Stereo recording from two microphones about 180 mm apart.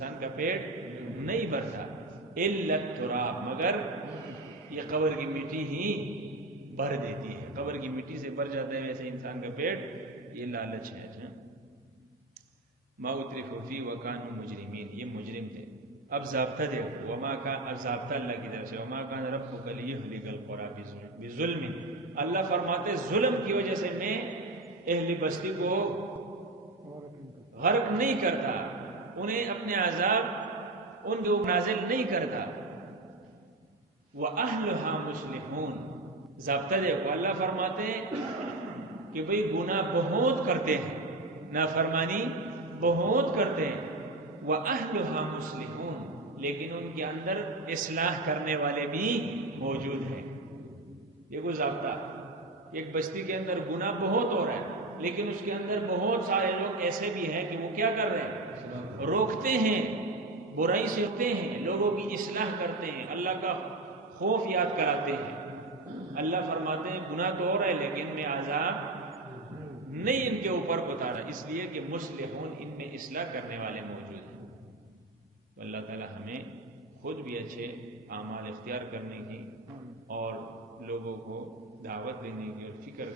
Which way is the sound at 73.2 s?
50° right (ahead or behind).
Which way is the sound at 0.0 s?
50° right (ahead or behind).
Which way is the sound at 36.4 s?
50° right (ahead or behind).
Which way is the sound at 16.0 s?
50° right (ahead or behind).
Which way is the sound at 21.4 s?
50° right (ahead or behind).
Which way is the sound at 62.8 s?
50° right (ahead or behind).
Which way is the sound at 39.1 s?
50° right (ahead or behind).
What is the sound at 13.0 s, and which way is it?
A man's voice, 50° right (ahead or behind).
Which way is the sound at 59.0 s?
50° right (ahead or behind).